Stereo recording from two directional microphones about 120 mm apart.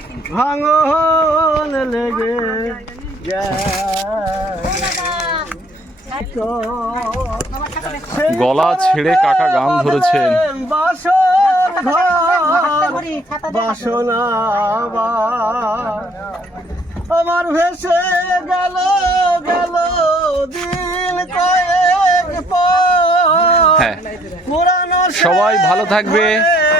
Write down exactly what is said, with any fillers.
ভাঙন লেগে গলা ছেড়ে কাকা গান ধরেছেন। বাসনা আমার ভেসে গেল গেল দিন কয়েক পর। সবাই ভালো থাকবে।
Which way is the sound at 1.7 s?
5° left (ahead or behind).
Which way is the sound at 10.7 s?
15° right (ahead or behind).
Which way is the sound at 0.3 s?
20° left (ahead or behind).